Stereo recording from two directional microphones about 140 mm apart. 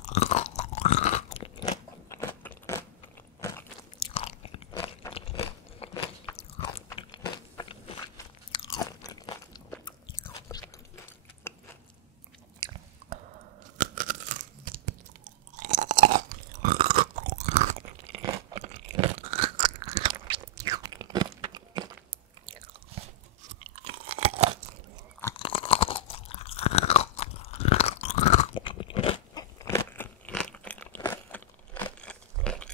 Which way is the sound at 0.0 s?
55° left (ahead or behind).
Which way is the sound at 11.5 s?
15° left (ahead or behind).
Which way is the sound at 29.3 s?
25° left (ahead or behind).